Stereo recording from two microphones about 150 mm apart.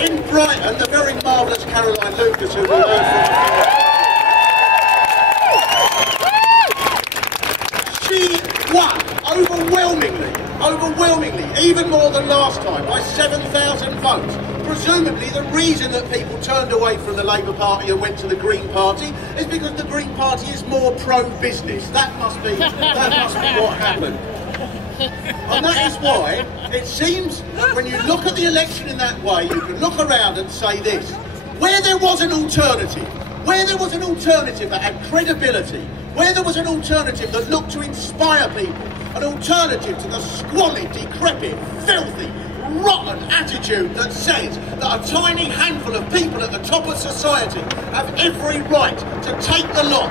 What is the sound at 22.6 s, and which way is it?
Speech, 60° left (ahead or behind).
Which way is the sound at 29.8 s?
55° right (ahead or behind).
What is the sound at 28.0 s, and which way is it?
A man's voice, 55° right (ahead or behind).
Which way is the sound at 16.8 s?
60° right (ahead or behind).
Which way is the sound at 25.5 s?
60° left (ahead or behind).